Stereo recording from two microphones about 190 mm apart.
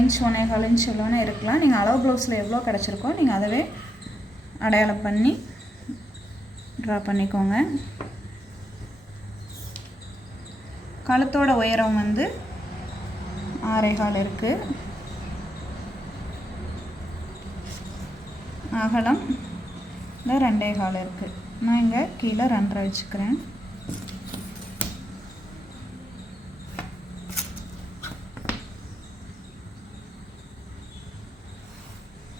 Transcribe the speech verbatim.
Inch ஒன்றே கால் inch எவ்வளோனா இருக்கலாம். நீங்கள் அளவு ப்ளவுஸில் எவ்வளோ கிடச்சிருக்கோ நீங்கள் அதவே அடையாளம் பண்ணி ட்ரா பண்ணிக்கோங்க. கழுத்தோட உயரம் வந்து ஆறே கால் இருக்குது. அகலம் இல்லை ரெண்டே கால் இருக்குது. நான் இங்கே கீழே ரெண்டரை வச்சுக்கிறேன்.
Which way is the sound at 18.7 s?
5° left (ahead or behind).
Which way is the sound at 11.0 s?
Centre (ahead or behind).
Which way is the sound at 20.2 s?
10° left (ahead or behind).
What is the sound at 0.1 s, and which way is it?
A woman's voice, 15° left (ahead or behind).